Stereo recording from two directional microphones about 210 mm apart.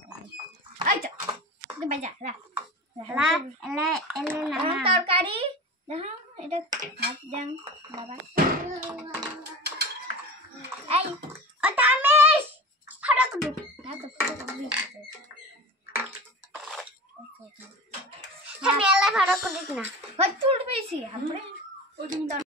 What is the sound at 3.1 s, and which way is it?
A child's voice, centre (ahead or behind).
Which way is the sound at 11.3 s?
5° right (ahead or behind).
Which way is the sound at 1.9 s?
35° right (ahead or behind).